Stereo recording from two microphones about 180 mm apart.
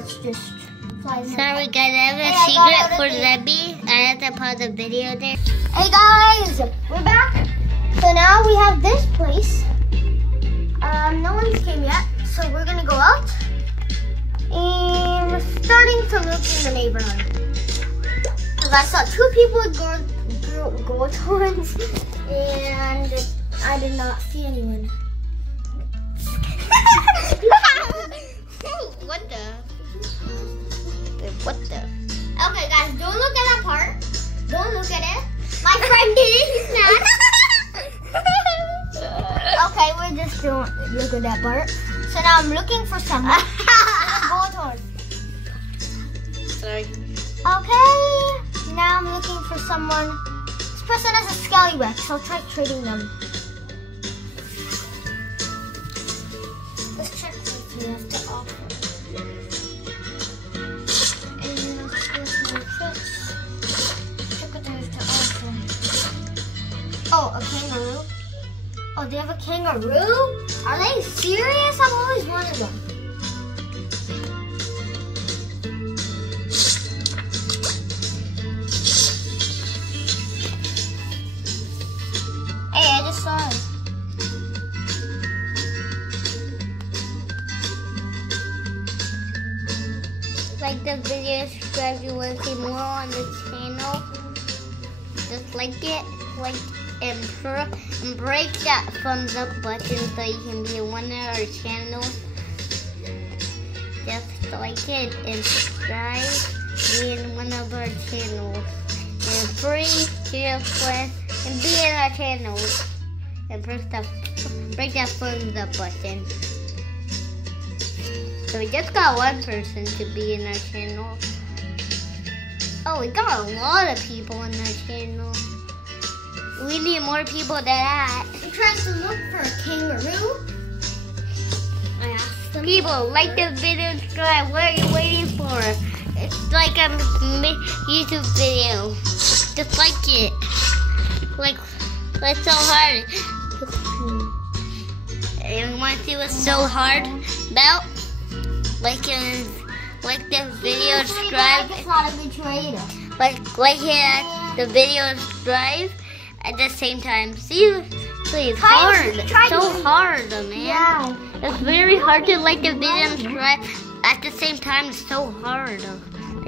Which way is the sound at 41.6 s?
20° left (ahead or behind).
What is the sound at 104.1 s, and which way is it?
Speech, 5° left (ahead or behind).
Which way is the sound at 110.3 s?
5° left (ahead or behind).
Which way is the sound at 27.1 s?
Centre (ahead or behind).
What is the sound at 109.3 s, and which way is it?
Music, 5° left (ahead or behind).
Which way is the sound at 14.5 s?
Centre (ahead or behind).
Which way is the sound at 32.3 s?
40° left (ahead or behind).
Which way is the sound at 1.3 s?
5° right (ahead or behind).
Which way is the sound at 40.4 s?
15° left (ahead or behind).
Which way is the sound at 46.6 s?
Centre (ahead or behind).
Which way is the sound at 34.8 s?
45° left (ahead or behind).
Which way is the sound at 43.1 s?
5° right (ahead or behind).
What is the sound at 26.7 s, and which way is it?
Laughter, 15° right (ahead or behind).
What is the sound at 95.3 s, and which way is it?
A child's voice, 5° right (ahead or behind).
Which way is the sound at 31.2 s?
Centre (ahead or behind).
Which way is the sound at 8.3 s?
5° right (ahead or behind).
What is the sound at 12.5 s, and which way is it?
Child singing, 20° left (ahead or behind).